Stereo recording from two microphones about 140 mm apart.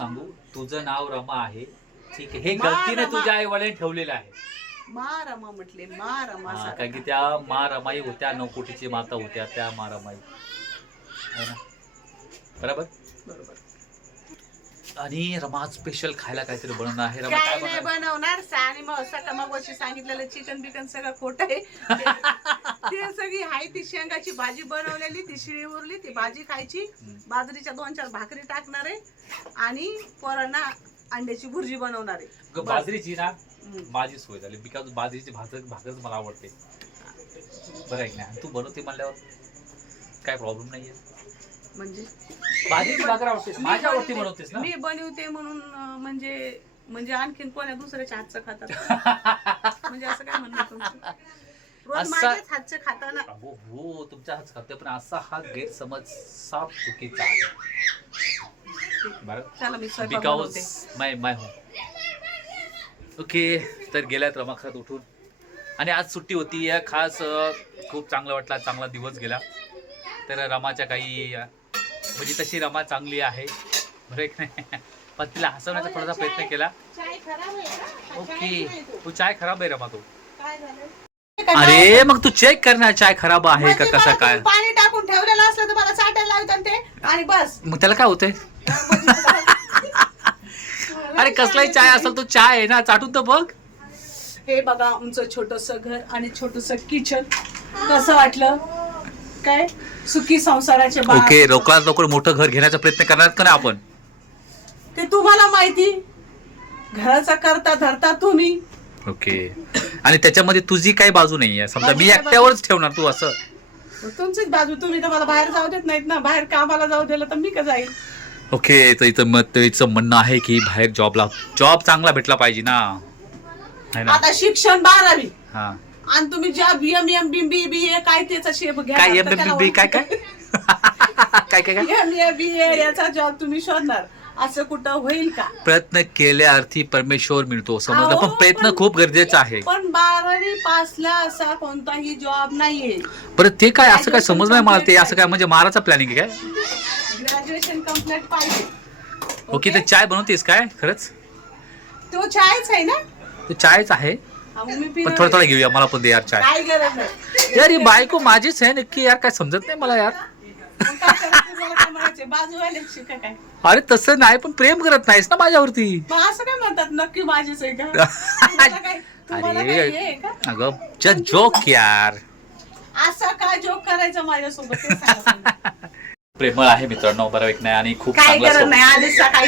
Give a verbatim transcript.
सांगू, तुझं नाव रमा आहे, ठीक आहे, हे गलतीने तुझ्या आई वडिलांनी ठेवलेलं आहे. मा रमा म्हटले, मा रमा, कारण की त्या मा रमाई होत्या, नौकोटीची माता होत्या त्या मा रमाई आहे ना, बरोबर बरोबर. आणि रमा स्पेशल खायला काहीतरी बनवणार आहे. रमा काय नाही बनवणार, आणि मग सकाळ मग वर्षी सांगितलेलं चिकन बिकन सगळं खोटं आहे. ते सगळी हाय ती शेंगाची भाजी बनवलेली, ती शिळी उरली, ती भाजी खायची, बाजरीच्या दोन चार भाकरी टाकणार आहे आणि पोरांना अंड्याची भुर्जी बनवणार आहे. बाजरीची ना माझी सोय झाली, बिकॉज बाजरीची भाकर भाकरच मला आवडते, बरं आहे ना. तू बनवते म्हणल्यावर काय प्रॉब्लेम नाहीये. म्हणजे बाजरीची भाकर आवडते, माझ्या आवडती बनवतेस ना. मी बनवते म्हणून म्हणजे म्हणजे आणखीन कोण्या दुसऱ्याच्या हातचं खातात म्हणजे असं काय म्हणणं तुमचं? रोज माझ्याच हातचं खाताना. हो हो तुमच्या हात खाते, पण असा हा गैरसमज साफ चुकीचा आहे. चला मी स्वयंपाक बनवते. माय माय हो ओके. तर गेल्यात रमा खरंच उठून, आणि आज सुट्टी होती, खास खूप चांगलं वाटला, चांगला दिवस गेला. तर रमाच्या काही म्हणजे तशी रमा चांगली आहे बरं एक नाही, पण तिला हसवण्याचा थोडासा प्रयत्न केला. ओके तू चाय खराब आहे रमा तू. अरे मग तू चेक कर ना चाय खराब आहे का कसं काय. पाणी टाकून ठेवलेलं असलं तर मला चाटायला लावतात ते आणि बस. मग त्याला काय होतंय? अरे कसलाही चाय असेल तो चाय आहे ना, चाटून तर बघ. हे बघा आमचं छोटस घर आणि छोटस किचन. कसं वाटलं काय सुखी संसाराचे? ओके लवकरात लवकर मोठं घर घेण्याचा प्रयत्न करणार का नाही आपण? ते तुम्हाला माहिती, घराचा करता धरता तुम्ही. ओके आणि त्याच्यामध्ये तुझी काही बाजू नाहीये, समजा मी एकट्यावरच ठेवणार तू असं. तुमचीच बाजू, तुम्ही तर मला बाहेर जाऊ देत नाहीत ना, बाहेर कामाला जाऊ दिलं तर मी का जाईल. ओके तर इथं मत इथं म्हणणं आहे की बाहेर जॉबला जॉब चांगला भेटला पाहिजे ना. आता शिक्षण बारावी हा आणि तुम्ही जॉब एम एम बी बी बी ए काय त्याचा शेप घ्या, काय एम एम बी काय काय काय काय एम एम बी ए याचा जॉब तुम्ही शोधणार, असं कुठं होईल का? प्रयत्न केल्या अर्थी परमेश्वर मिळतो समजलं, पण प्रयत्न खूप गरजेचा आहे. पण बारावी पासला असा कोणताही जॉब नाहीये. बरं ते काय असं काय समजलं नाही मला, ते असं काय म्हणजे माराचा प्लॅनिंग आहे काय? ग्रॅज्युएशन कंप्लीट पाहिजे. ओके तर चाय बनवतेस काय खरंच? तो चायच आहे ना? तो चायच आहे, पण थोडा थोडा घेऊया, मला पण दे यार चाय. काय गरज नाही यार, ही बायको माझीच आहे नक्की यार, काय समजत नाही मला यार. अरे तसं नाही, पण प्रेम करत नाहीस ना माझ्यावरती. असं काय म्हणतात नक्की माझीच आहे का? अरे अगं जस्ट जोक यार, असं काय जोक करायचं माझ्यासोबत? प्रेमळ आहे मित्रांनो, बरं एक नाही आणि खूप चांगला. आधी सकाळी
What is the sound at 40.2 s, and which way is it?
A woman's voice, 5° right (ahead or behind).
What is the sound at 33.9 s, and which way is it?
A woman's voice, centre (ahead or behind).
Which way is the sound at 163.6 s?
30° left (ahead or behind).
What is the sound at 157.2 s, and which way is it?
Speech, 20° left (ahead or behind).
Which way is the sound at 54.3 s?
Centre (ahead or behind).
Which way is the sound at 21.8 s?
10° right (ahead or behind).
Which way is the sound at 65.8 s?
Centre (ahead or behind).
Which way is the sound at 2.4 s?
10° right (ahead or behind).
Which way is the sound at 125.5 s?
20° left (ahead or behind).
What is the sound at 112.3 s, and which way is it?
Speech, 25° left (ahead or behind).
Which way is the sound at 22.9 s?
Centre (ahead or behind).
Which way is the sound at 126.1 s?
35° left (ahead or behind).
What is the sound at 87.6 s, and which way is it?
Speech, 25° left (ahead or behind).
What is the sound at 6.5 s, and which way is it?
Speech, 15° right (ahead or behind).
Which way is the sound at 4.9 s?
Centre (ahead or behind).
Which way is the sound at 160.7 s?
25° left (ahead or behind).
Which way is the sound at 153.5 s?
20° left (ahead or behind).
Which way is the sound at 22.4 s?
Centre (ahead or behind).